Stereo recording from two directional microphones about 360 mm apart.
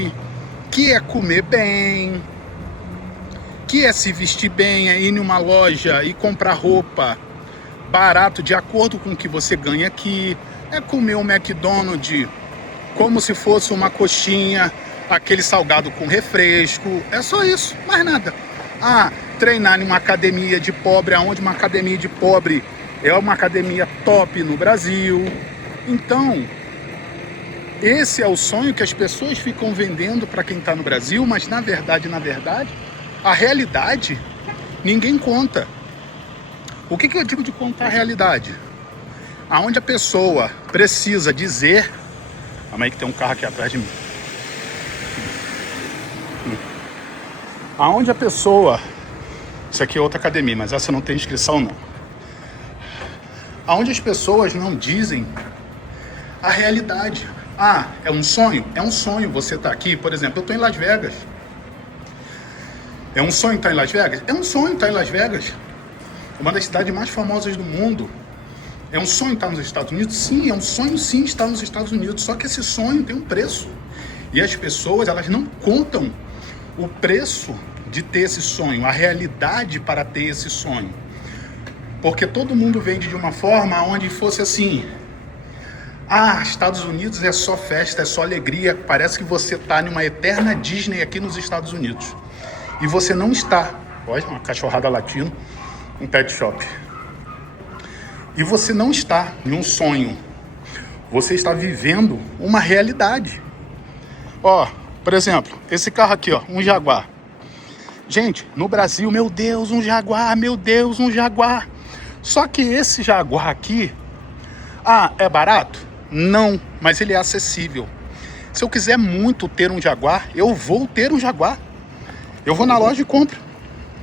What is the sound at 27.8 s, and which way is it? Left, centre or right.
Speech, centre.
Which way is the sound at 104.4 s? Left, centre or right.
Centre.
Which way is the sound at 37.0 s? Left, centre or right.
Centre.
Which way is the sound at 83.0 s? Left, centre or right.
Centre.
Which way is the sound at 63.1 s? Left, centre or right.
Centre.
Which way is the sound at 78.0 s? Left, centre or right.
Left.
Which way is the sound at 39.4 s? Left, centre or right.
Centre.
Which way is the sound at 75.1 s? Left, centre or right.
Centre.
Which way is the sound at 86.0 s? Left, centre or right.
Centre.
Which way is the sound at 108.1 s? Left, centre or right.
Centre.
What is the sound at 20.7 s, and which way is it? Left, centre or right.
Speech, centre.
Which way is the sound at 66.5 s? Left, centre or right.
Centre.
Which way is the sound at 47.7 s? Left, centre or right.
Centre.